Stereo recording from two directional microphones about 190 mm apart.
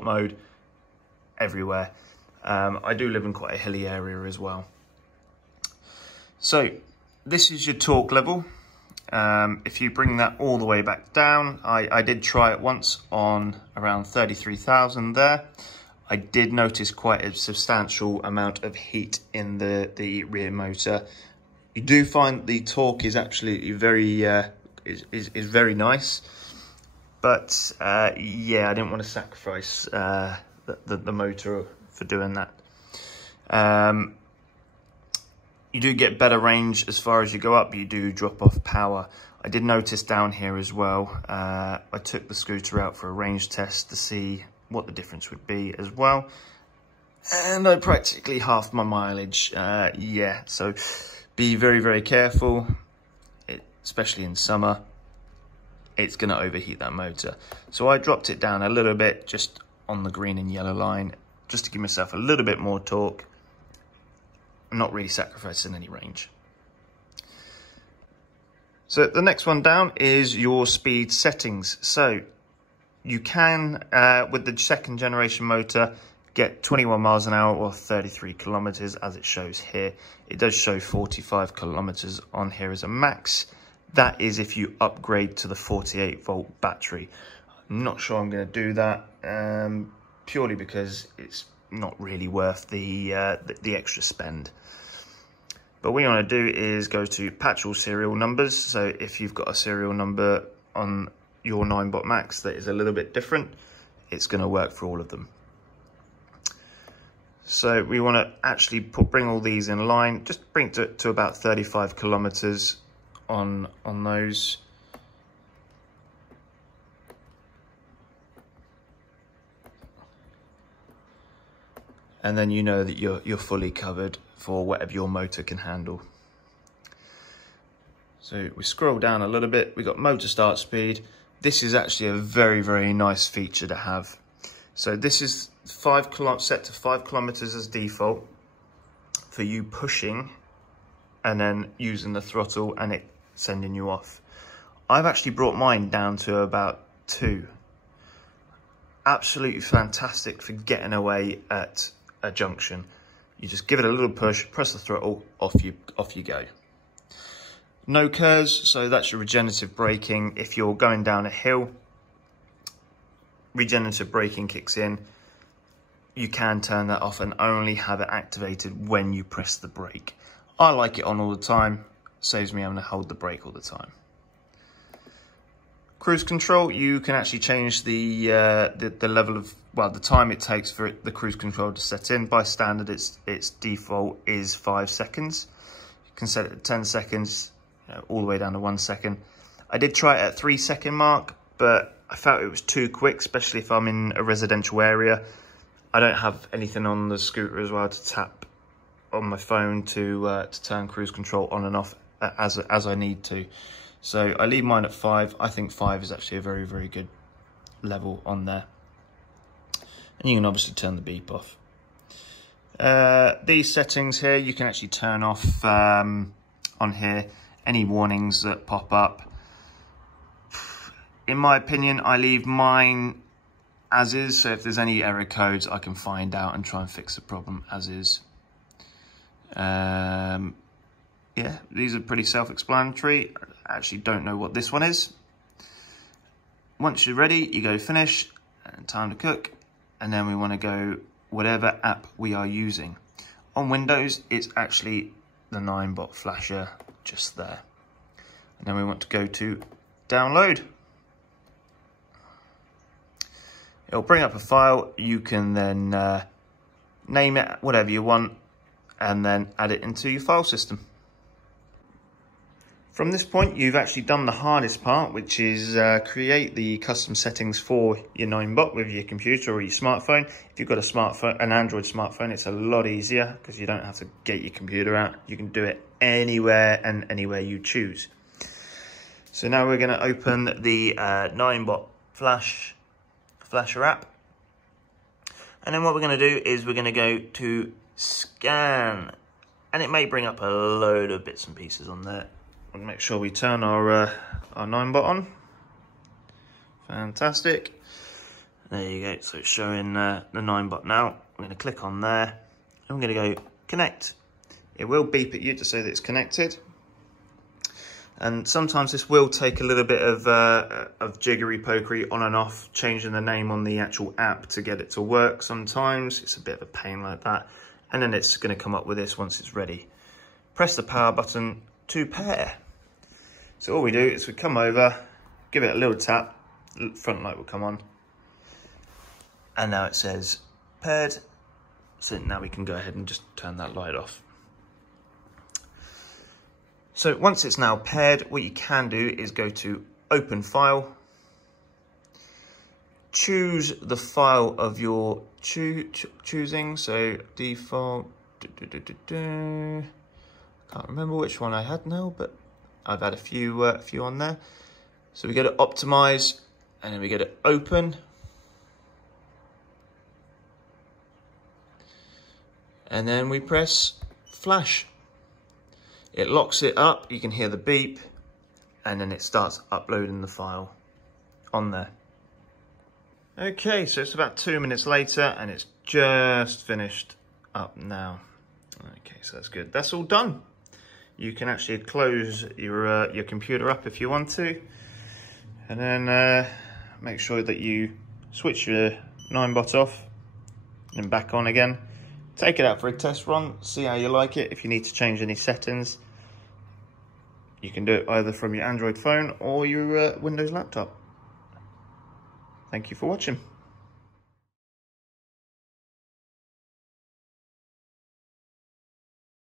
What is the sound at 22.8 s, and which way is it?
Speech, 30° left (ahead or behind).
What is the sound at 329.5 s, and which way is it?
Speech, 15° left (ahead or behind).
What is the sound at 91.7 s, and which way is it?
Speech, 15° left (ahead or behind).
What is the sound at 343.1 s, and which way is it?
Speech, 15° left (ahead or behind).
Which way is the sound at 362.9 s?
30° left (ahead or behind).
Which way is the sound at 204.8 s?
30° left (ahead or behind).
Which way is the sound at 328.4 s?
15° left (ahead or behind).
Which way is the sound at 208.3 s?
35° left (ahead or behind).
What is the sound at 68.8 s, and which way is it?
Speech, 20° left (ahead or behind).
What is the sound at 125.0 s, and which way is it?
Speech, 20° left (ahead or behind).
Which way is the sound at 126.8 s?
20° left (ahead or behind).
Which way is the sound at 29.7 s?
15° left (ahead or behind).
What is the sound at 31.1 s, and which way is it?
Speech, centre (ahead or behind).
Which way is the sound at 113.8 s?
30° left (ahead or behind).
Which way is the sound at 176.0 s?
20° left (ahead or behind).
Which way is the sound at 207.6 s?
35° left (ahead or behind).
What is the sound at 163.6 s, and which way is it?
Speech, 15° left (ahead or behind).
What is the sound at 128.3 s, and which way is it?
Speech, 30° left (ahead or behind).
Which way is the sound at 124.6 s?
10° left (ahead or behind).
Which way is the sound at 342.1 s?
15° left (ahead or behind).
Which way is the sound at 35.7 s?
20° left (ahead or behind).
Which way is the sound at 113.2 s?
30° left (ahead or behind).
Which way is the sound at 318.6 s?
10° left (ahead or behind).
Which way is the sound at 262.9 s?
15° left (ahead or behind).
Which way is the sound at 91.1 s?
Centre (ahead or behind).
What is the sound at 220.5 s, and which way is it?
Speech, 15° left (ahead or behind).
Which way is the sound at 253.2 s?
20° left (ahead or behind).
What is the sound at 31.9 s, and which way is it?
Speech, 15° left (ahead or behind).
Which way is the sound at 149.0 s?
15° left (ahead or behind).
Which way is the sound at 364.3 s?
25° left (ahead or behind).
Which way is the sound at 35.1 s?
20° left (ahead or behind).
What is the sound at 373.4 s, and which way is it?
Speech, 10° left (ahead or behind).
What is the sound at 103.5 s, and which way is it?
Speech, 15° left (ahead or behind).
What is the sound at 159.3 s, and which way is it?
Speech, 30° left (ahead or behind).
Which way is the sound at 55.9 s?
25° left (ahead or behind).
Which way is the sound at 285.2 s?
10° left (ahead or behind).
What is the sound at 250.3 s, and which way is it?
Speech, 20° left (ahead or behind).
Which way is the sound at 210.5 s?
35° left (ahead or behind).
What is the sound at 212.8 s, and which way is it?
Speech, 35° left (ahead or behind).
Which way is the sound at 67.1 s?
20° left (ahead or behind).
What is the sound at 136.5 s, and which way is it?
Speech, 20° left (ahead or behind).